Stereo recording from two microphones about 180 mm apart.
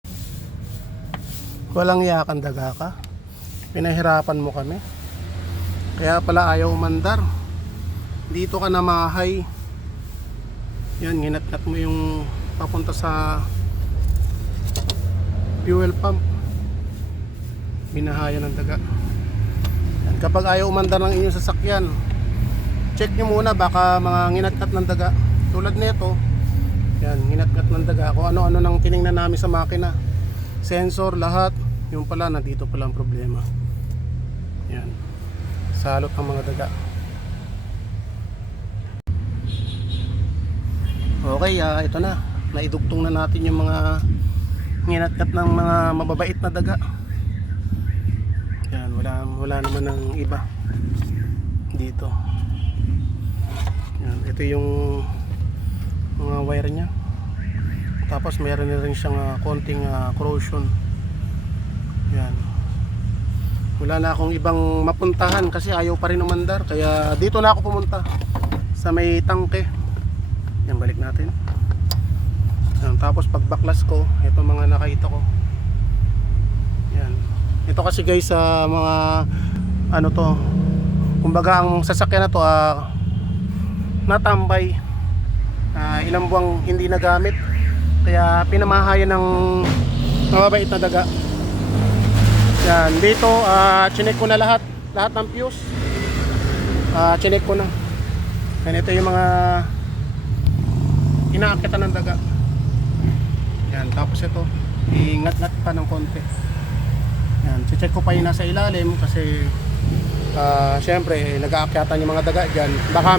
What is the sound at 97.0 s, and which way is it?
Speech, 25° right (ahead or behind).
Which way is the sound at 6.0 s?
15° right (ahead or behind).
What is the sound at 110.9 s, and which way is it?
Speech, 5° right (ahead or behind).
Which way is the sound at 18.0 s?
5° right (ahead or behind).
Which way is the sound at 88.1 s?
10° left (ahead or behind).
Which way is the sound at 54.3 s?
15° right (ahead or behind).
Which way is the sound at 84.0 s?
5° right (ahead or behind).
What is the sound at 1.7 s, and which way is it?
A man's voice, 15° right (ahead or behind).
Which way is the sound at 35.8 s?
10° right (ahead or behind).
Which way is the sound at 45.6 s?
10° right (ahead or behind).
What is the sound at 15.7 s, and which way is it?
Speech, 5° right (ahead or behind).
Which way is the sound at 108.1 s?
15° right (ahead or behind).